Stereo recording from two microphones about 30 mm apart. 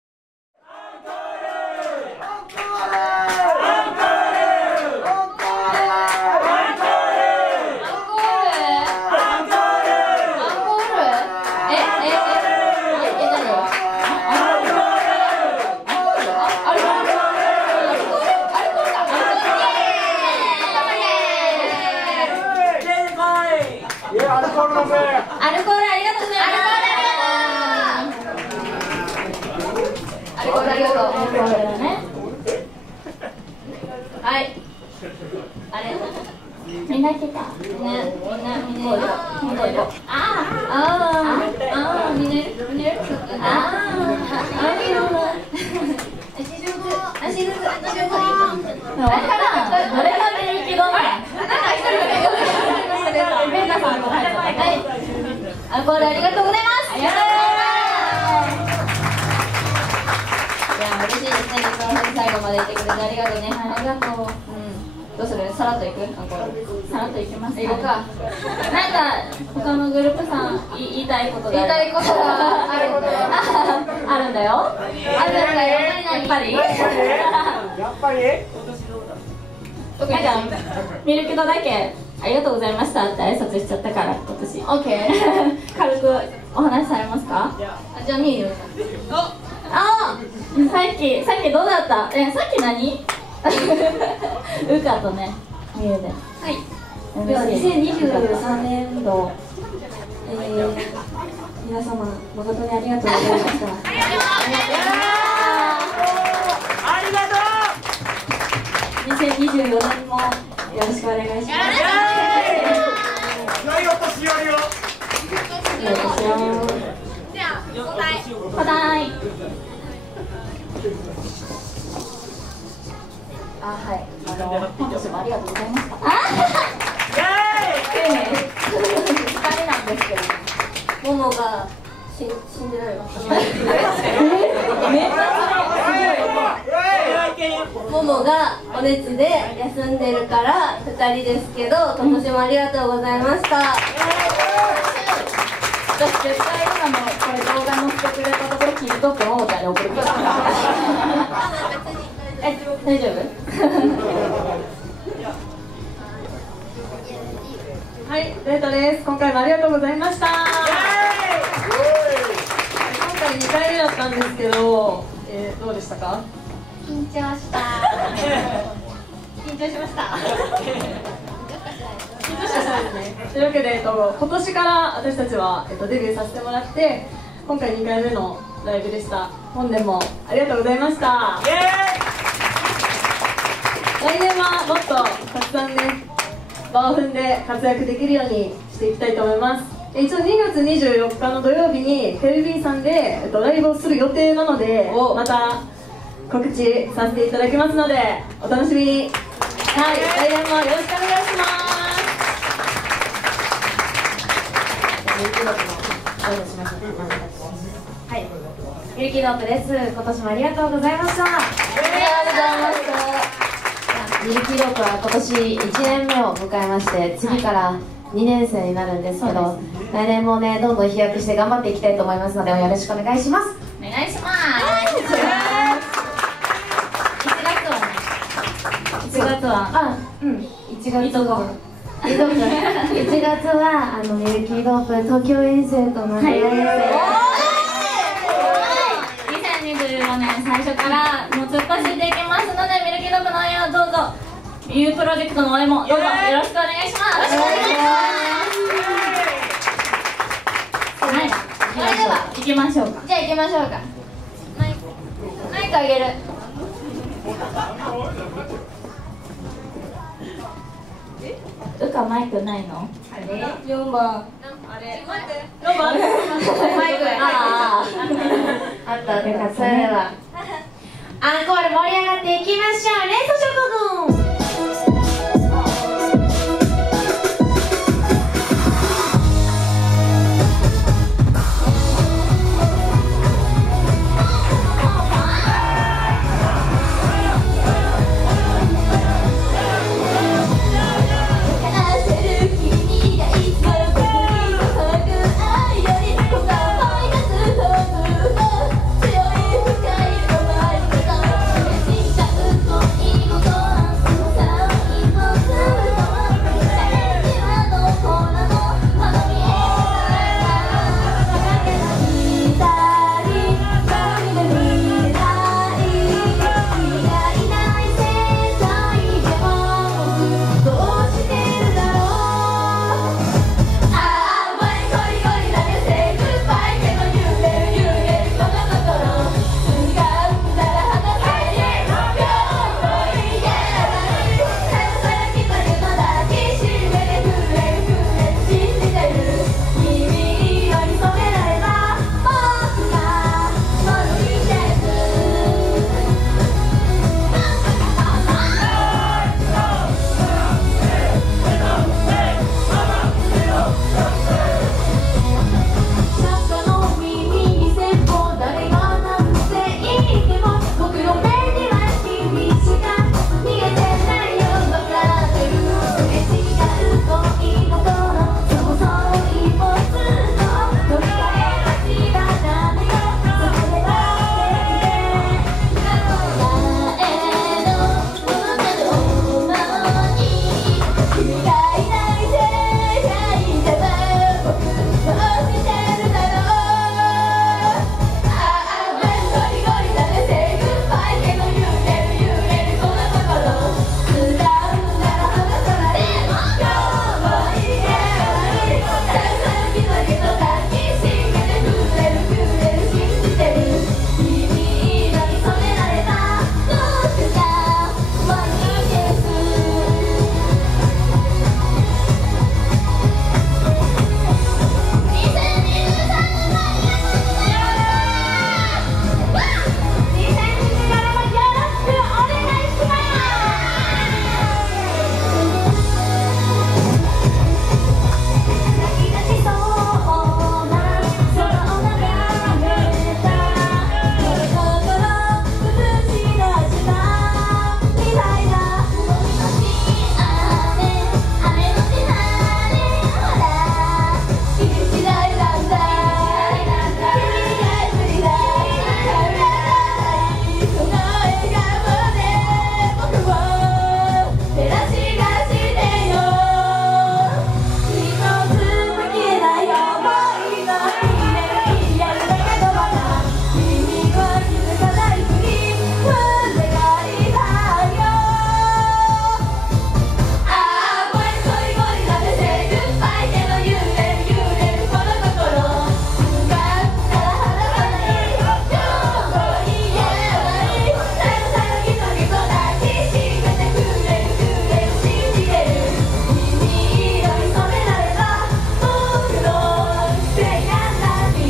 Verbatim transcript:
はい。あれ。みんな来てた。ね、みんな、みんな。みんな行こう。ああ、ああ、ああ、みんな、みんな。ああ、ああ、いいの。足上手、足上手、足上手。わからん。どれが出るけど。なんか一人で。ベンナさんの。はい。アンコールありがとうございます。ありがとうございます。嬉しいですね。最後までいてくれてありがとうね。ありがとう。うん。どうする？さらっといく？アンコール。さらっといきます。行こうか。なんか他のグループさん言いたいことが言いたいことがあるあるんだよ。あるんだよ。やっぱり。やっぱり。なんかミルクドだけありがとうございましたって挨拶しちゃったから今年。オッケー。軽くお話しされますか？じゃあミール。ああ、さっき、さっきどうだった？え、さっき何？うかとね、みゆで。はい。では、にせんにじゅうさんねんど、えー、皆様、誠にありがとうございました。ありがとう。ありがとう。にせんにじゅうよねんもよろしくお願いします。良いお年寄りを。良いお年寄りを。お題。あ、はい。あの、本日もありがとうございました。あ丁寧。二人なんですけど。ももが死んでないわ。ももがお熱で休んでるから二人ですけど、今年もありがとうございました。私絶対今のこれ動画載せてくれたところ切り取ってももちゃんに送るからえ、大丈夫？はい、レートです。今回もありがとうございました。今回にかいめだったんですけど、えー、どうでしたか？緊張した緊張しました緊張したですね。というわけで、えっと、今年から私たちは、えっと、デビューさせてもらって今回にかいめのライブでした。本年もありがとうございました。イエーイ。来年はもっとたくさんね場を踏んで活躍できるようにしていきたいと思います。一応にがつにじゅうよっかの土曜日にテレビさんで、えっと、ライブをする予定なのでまた告知させていただきますのでお楽しみに。はい、来年もよろしくお願いします。はい、ゆうきのぷです。今年もありがとうございました。ありがとうございました。ゆうきのぷは今年いちねんめを迎えまして、次からにねんせいになるんですけど、来年もねどんどん飛躍して頑張っていきたいと思いますのでよろしくお願いします。お願いします。いちがつはね、いちがつはあ、うん、いちがつは。いちがつはあのミルキーロープ東京遠征となります。にせんにじゅうよねん最初からもう突っ走っていきますので、ミルキーロープの応援をどうぞ、ユープロジェクトの応援もどうぞよろしくお願いします。よろしくお願いします。はい、それでは行きましょうか。じゃあ行きましょうか。マイクマイクあげる。うかマイクないの？あれ？よんばん。 あった、てかそれはアンコール盛り上がっていきましょう。レッツ諸君。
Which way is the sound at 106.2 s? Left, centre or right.
Centre.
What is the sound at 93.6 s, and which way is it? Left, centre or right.
Speech, centre.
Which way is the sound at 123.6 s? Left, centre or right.
Centre.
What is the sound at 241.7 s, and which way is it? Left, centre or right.
Clapping, centre.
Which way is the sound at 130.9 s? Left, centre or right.
Left.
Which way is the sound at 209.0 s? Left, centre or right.
Centre.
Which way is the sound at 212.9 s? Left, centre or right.
Centre.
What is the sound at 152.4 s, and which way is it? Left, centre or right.
A woman's voice, centre.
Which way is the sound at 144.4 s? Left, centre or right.
Centre.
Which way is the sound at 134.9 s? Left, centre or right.
Centre.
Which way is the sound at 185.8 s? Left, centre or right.
Centre.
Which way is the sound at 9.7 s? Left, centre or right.
Left.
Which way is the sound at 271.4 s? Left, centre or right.
Centre.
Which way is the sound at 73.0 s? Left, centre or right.
Centre.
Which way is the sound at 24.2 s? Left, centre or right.
Centre.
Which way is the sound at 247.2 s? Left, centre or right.
Centre.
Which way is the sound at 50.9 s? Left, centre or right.
Centre.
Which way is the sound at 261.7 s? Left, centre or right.
Centre.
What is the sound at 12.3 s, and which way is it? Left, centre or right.
Crowd, left.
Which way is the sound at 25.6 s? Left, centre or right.
Centre.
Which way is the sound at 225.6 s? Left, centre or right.
Centre.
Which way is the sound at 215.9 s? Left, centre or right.
Centre.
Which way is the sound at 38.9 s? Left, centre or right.
Centre.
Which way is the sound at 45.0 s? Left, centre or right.
Centre.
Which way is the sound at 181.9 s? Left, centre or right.
Centre.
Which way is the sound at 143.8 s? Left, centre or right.
Centre.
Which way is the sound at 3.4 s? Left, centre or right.
Centre.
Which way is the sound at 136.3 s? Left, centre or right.
Centre.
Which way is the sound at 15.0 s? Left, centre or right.
Left.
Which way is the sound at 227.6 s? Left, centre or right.
Left.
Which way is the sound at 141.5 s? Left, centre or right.
Centre.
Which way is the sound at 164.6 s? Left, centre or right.
Centre.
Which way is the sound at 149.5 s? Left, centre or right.
Left.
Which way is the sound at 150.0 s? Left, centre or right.
Centre.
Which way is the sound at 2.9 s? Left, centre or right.
Centre.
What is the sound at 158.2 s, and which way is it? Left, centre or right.
A woman's voice, centre.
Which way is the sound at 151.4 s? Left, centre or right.
Centre.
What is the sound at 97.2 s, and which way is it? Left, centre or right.
A woman's voice, centre.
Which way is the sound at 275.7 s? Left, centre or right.
Centre.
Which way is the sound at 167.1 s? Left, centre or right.
Centre.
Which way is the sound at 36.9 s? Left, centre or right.
Centre.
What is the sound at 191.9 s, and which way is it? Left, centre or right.
A woman's voice, centre.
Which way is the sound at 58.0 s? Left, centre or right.
Centre.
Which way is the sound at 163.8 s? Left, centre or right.
Centre.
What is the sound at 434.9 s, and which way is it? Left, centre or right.
Music, centre.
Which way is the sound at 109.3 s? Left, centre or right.
Centre.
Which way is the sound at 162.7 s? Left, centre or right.
Centre.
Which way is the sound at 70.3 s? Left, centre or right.
Centre.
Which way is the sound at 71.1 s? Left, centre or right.
Centre.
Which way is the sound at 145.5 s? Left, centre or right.
Left.